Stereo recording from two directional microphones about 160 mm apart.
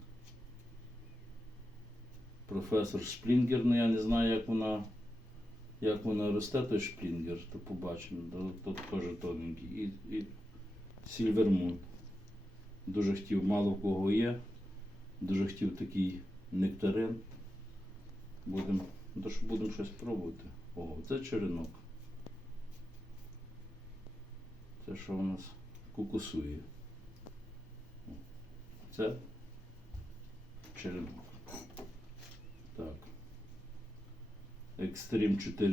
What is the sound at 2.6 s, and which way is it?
Speech, 20° right (ahead or behind).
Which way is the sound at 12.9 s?
15° right (ahead or behind).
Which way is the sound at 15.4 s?
20° right (ahead or behind).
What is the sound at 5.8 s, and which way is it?
Speech, 15° right (ahead or behind).